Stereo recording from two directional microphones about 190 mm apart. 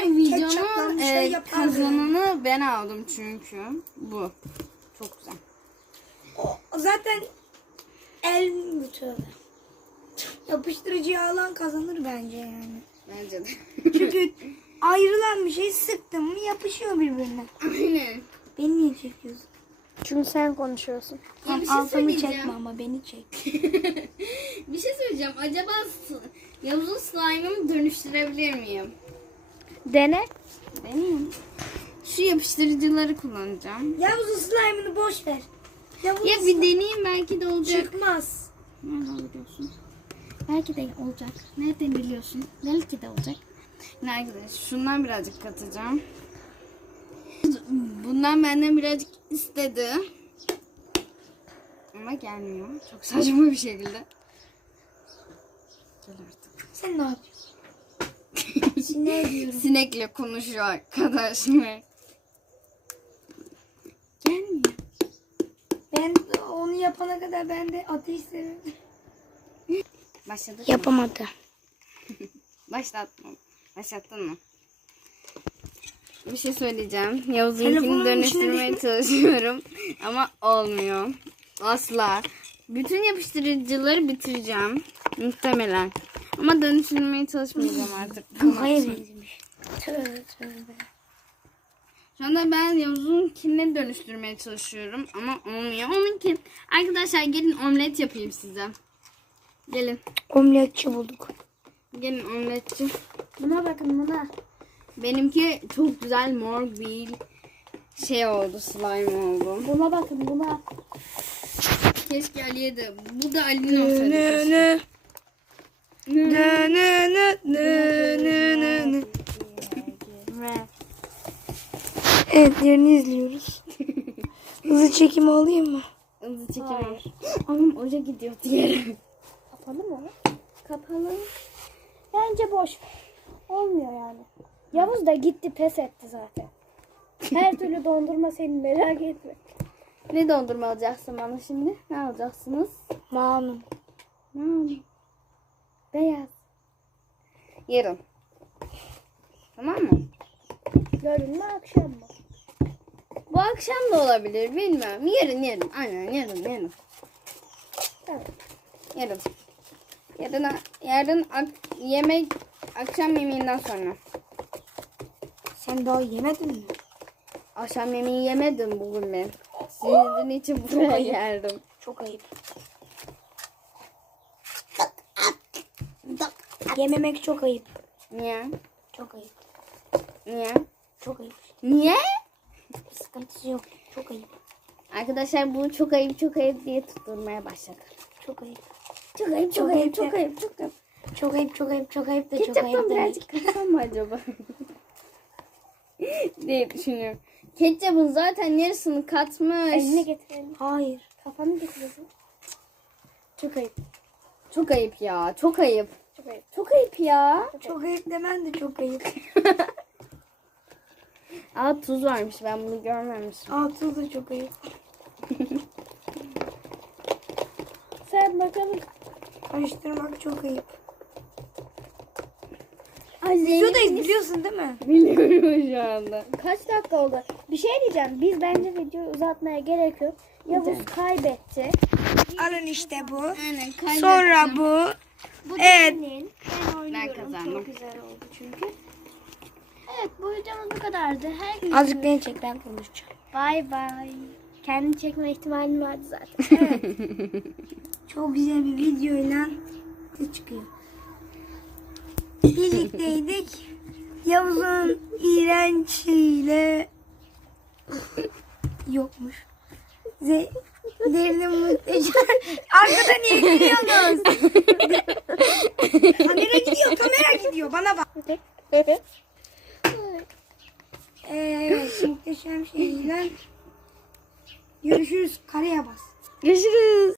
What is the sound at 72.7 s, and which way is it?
Speech, 5° right (ahead or behind).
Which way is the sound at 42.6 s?
15° right (ahead or behind).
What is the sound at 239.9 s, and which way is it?
Speech, 20° right (ahead or behind).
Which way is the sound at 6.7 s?
60° left (ahead or behind).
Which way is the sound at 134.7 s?
30° right (ahead or behind).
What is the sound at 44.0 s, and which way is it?
A woman's voice, 10° right (ahead or behind).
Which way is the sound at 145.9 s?
5° right (ahead or behind).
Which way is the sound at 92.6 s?
30° left (ahead or behind).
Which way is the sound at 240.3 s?
5° right (ahead or behind).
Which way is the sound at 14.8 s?
Centre (ahead or behind).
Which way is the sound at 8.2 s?
65° left (ahead or behind).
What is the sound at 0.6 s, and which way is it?
Child singing, 15° right (ahead or behind).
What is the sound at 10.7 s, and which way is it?
Speech, 65° left (ahead or behind).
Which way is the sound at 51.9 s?
5° right (ahead or behind).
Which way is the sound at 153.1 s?
5° right (ahead or behind).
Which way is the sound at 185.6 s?
15° right (ahead or behind).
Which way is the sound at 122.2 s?
45° left (ahead or behind).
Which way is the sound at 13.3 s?
55° right (ahead or behind).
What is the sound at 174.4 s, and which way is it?
Rub, 15° right (ahead or behind).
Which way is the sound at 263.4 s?
30° right (ahead or behind).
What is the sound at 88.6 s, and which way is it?
Speech, centre (ahead or behind).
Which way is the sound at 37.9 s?
65° left (ahead or behind).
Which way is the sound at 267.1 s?
15° left (ahead or behind).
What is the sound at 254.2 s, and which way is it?
Speech, 5° right (ahead or behind).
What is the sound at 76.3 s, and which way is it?
Speech, 25° right (ahead or behind).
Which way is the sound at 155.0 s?
5° right (ahead or behind).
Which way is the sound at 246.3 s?
5° left (ahead or behind).